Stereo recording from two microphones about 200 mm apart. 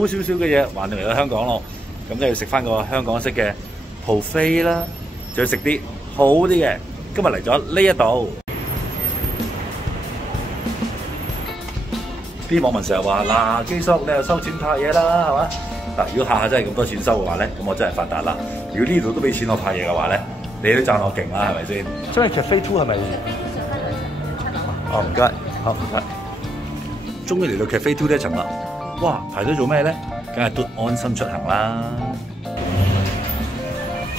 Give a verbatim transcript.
好少少嘅嘢，橫掂嚟到香港咯，咁就要食翻個香港式嘅 buffet啦，仲要食啲好啲嘅。今日嚟咗呢一度，啲網民成日話嗱，基叔你又收錢拍嘢啦，係嘛？嗱，如果下下真係咁多錢收嘅話咧，咁我真係發達啦。如果呢度都俾錢我拍嘢嘅話咧，你都讚我勁啦，係咪先？真係 Cafe Two 係咪？哦，唔該，好唔該。終於嚟到 Cafe Two 呢一層啦。哇！排隊做咩咧？梗係都安心出行啦。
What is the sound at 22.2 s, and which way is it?
Speech, 25° left (ahead or behind).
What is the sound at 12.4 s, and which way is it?
Speech, centre (ahead or behind).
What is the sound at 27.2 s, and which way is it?
Speech, centre (ahead or behind).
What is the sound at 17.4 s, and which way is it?
Speech, 5° left (ahead or behind).